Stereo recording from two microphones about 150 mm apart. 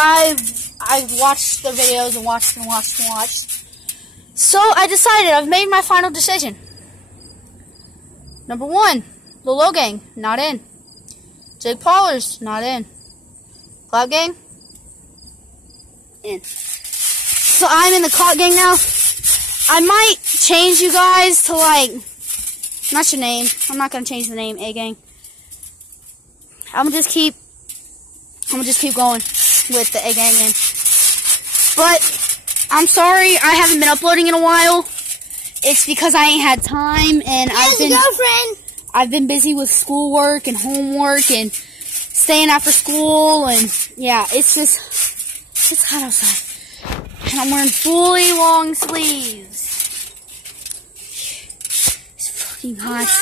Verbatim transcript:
I've, I've watched the videos and watched and watched and watched. So I decided, I've made my final decision. Number one, the Low Gang, not in. Jake Paulers, not in. Clout Gang, in. So I'm in the Clout Gang now. I might change you guys to like, not your name. I'm not gonna change the name, A Gang. I'm gonna just keep, I'm gonna just keep going with the A Gang in. But I'm sorry, I haven't been uploading in a while. It's because I ain't had time, and I've been, girlfriend. I've been busy with schoolwork and homework and staying after school, and yeah, it's just, it's hot outside. And I'm wearing fully long sleeves. It's fucking hot.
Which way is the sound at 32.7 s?
5° right (ahead or behind).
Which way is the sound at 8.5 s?
Centre (ahead or behind).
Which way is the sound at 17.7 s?
Centre (ahead or behind).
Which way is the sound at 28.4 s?
Centre (ahead or behind).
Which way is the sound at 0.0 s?
5° left (ahead or behind).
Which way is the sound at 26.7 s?
15° left (ahead or behind).